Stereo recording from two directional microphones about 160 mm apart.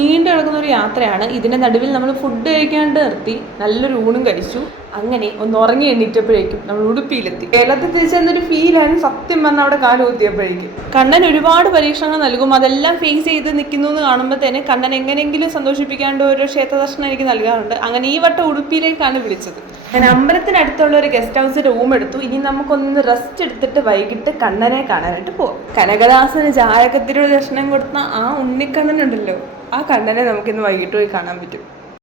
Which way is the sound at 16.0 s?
30° right (ahead or behind).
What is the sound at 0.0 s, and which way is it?
A woman's voice, 40° right (ahead or behind).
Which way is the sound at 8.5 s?
25° right (ahead or behind).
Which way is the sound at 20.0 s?
45° right (ahead or behind).